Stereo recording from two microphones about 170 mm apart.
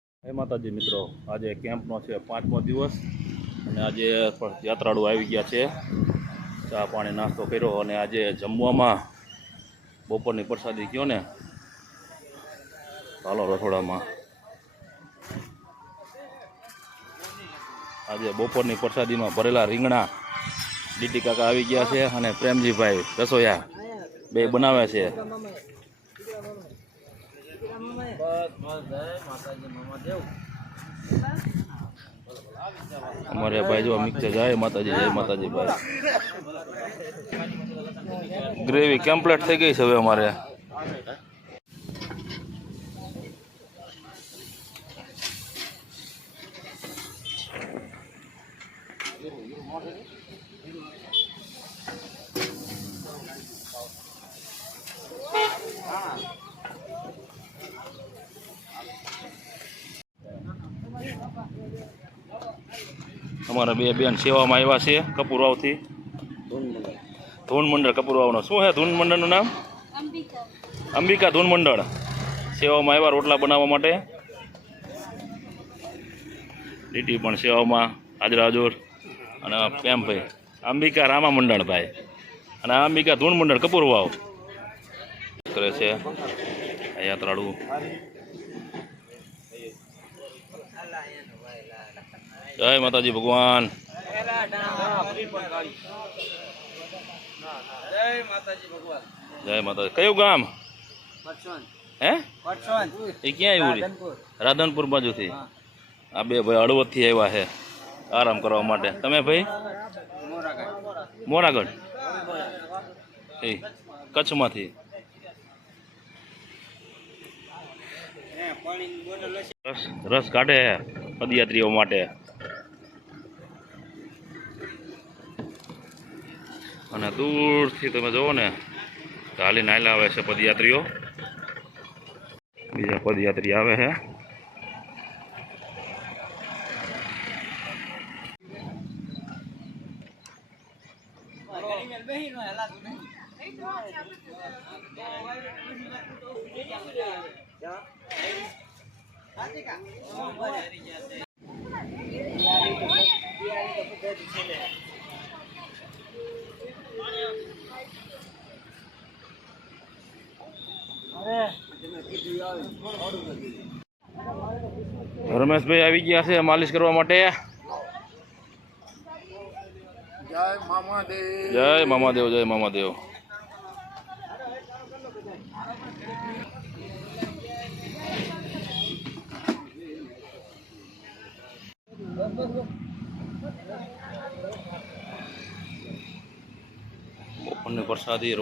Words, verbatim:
હે માતાજી મિત્રો, આજે કેમ્પનો છે પાંચમો દિવસ અને આજે યાત્રાળુ આવી ગયા છે. ચા પાણી નાસ્તો કર્યો અને આજે જમવામાં બપોરની પ્રસાદી કયો ને હાલો રસોડામાં. આજે બપોરની પ્રસાદીમાં ભરેલા રીંગણા ડીટી કાકા આવી ગયા છે અને પ્રેમજીભાઈ રસોયા બે બનાવે છે. અમારે ભાઈ જો મિક્સર જાય. માતાજી જય માતાજી ભાઈ. ગ્રેવી કમ્પ્લીટ થઈ ગઈ છે હવે અમારે. અમારા બે બેન સેવામાં આવ્યા છે કપૂરવાવથી. ધૂન મંડળ કપૂરવાવનો શું છે ધૂન મંડળનું નામ? અંબિકા ધૂન મંડળ. સેવામાં આવ્યા રોટલા બનાવવા માટે. લીટી પણ સેવામાં હાજરા હજુર. અને કેમ ભાઈ અંબિકા રામા મંડળ ભાઈ અને અંબિકા ધૂન મંડળ કપૂરવાવ કરે છે યાત્રાળુ. જય માતાજી ભગવાન. જય માતાજી. કયું ગામ હે એ ક્યાં આવ્યું? રાધનપુર બાજુથી. આ બે ભાઈ હળવદથી આવ્યા છે આરામ કરવા માટે. તમે ભાઈ મોરાગઢ એ કચ્છમાંથી. રસ કાઢે પદયાત્રીઓ માટે. અને દૂરથી તમે જુઓ ને ચાલીને હાલ્યા આવે છે પદયાત્રીઓ. બીજા પદયાત્રી આવે છે. રમેશભાઈ આવી ગયા છે માલિશ કરવા માટે. જય મામાદેવ. જય મામાદેવ. જય મામાદેવ. બપોરની પ્રસાદી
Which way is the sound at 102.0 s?
10° right (ahead or behind).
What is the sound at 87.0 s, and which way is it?
Speech, centre (ahead or behind).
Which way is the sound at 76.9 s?
5° right (ahead or behind).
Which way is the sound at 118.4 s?
30° right (ahead or behind).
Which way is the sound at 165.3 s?
5° right (ahead or behind).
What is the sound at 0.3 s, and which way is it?
Speech, 10° right (ahead or behind).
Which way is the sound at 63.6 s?
5° right (ahead or behind).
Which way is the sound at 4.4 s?
10° right (ahead or behind).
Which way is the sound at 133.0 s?
15° right (ahead or behind).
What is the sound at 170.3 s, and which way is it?
Speech, 25° right (ahead or behind).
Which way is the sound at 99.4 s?
Centre (ahead or behind).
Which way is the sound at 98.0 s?
45° left (ahead or behind).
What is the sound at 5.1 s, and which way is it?
Speech, 15° right (ahead or behind).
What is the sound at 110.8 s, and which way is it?
A man's voice, 10° right (ahead or behind).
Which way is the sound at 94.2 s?
25° right (ahead or behind).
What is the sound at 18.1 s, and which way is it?
Speech, 5° right (ahead or behind).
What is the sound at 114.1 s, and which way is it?
Speech, centre (ahead or behind).